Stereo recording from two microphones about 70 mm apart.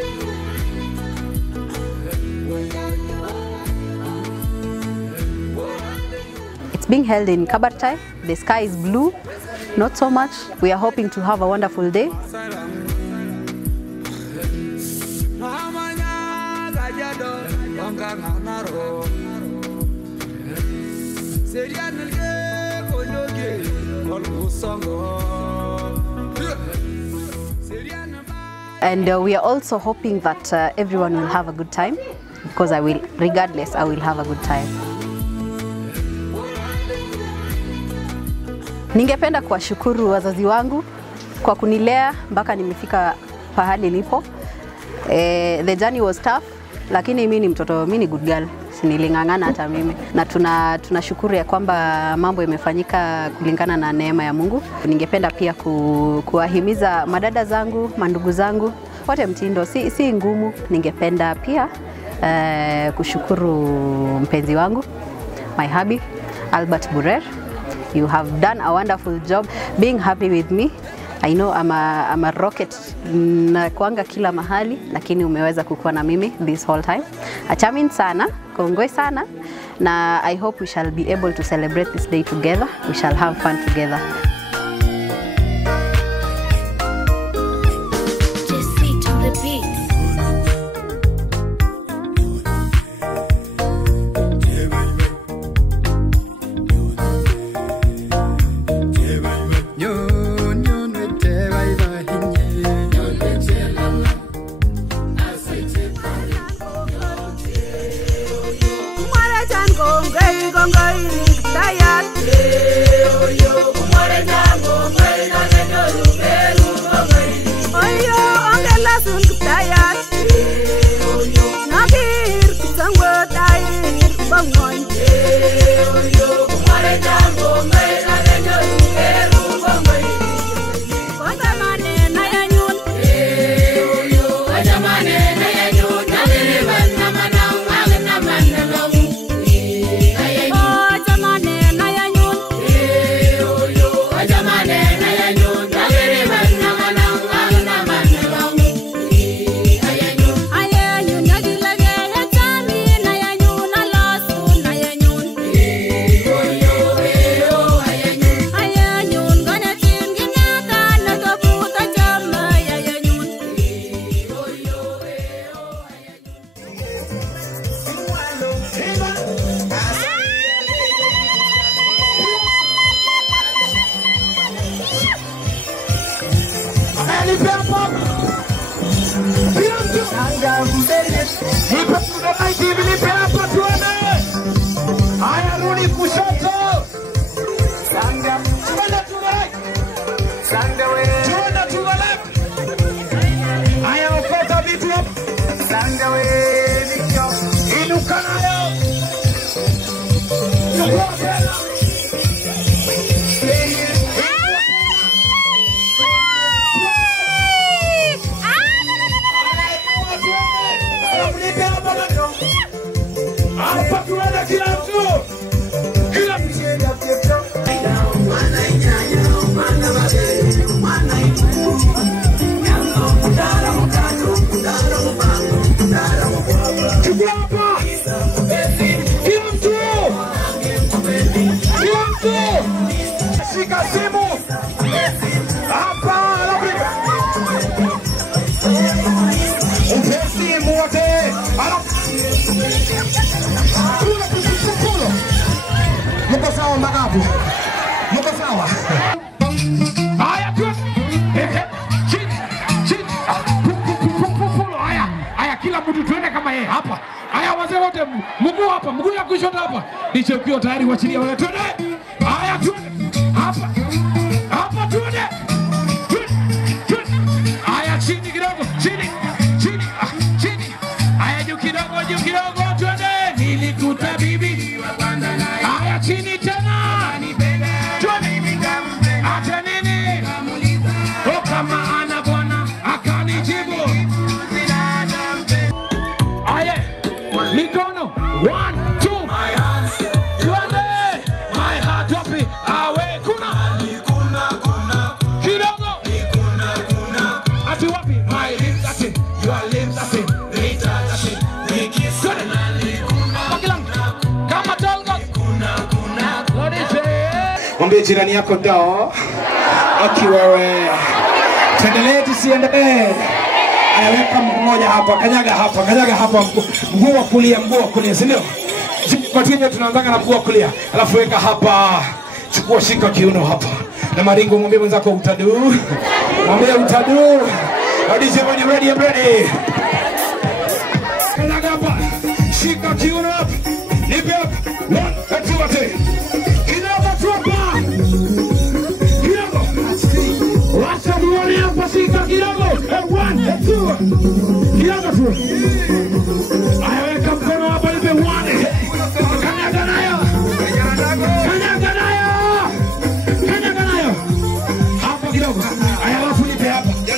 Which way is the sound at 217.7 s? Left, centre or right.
Right.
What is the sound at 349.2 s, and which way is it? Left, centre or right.
Music, right.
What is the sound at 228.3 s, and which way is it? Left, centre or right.
Music, right.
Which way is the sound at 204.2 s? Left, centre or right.
Left.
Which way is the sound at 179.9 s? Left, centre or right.
Centre.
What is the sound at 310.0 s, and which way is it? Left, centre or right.
A man's voice, right.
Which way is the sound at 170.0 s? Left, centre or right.
Right.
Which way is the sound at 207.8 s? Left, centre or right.
Centre.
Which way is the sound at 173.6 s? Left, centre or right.
Left.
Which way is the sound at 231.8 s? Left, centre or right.
Centre.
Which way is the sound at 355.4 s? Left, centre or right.
Right.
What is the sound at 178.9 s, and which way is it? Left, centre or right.
Music, left.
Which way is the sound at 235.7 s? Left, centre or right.
Right.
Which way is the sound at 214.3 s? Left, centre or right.
Left.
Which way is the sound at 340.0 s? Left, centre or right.
Right.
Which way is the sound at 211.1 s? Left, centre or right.
Left.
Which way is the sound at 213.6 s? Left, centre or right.
Left.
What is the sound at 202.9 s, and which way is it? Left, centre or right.
Music, left.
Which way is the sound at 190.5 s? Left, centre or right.
Right.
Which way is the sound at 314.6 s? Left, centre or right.
Right.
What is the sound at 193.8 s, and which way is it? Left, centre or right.
Music, right.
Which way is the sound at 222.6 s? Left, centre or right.
Right.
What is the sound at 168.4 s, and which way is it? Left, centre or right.
Music, left.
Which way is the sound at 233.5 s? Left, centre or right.
Right.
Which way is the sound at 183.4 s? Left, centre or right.
Right.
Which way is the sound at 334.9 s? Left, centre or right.
Right.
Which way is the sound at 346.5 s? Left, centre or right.
Right.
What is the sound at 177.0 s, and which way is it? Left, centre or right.
Music, left.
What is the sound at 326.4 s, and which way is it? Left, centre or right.
A man's voice, right.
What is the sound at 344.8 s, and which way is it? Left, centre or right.
Speech, right.